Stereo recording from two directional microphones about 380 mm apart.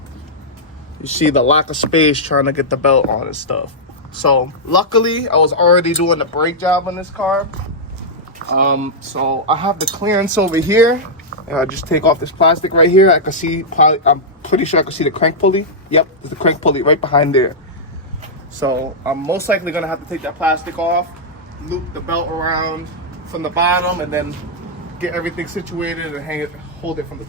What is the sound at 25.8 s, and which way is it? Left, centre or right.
Speech, centre.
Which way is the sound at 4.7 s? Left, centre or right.
Centre.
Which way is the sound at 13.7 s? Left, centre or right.
Centre.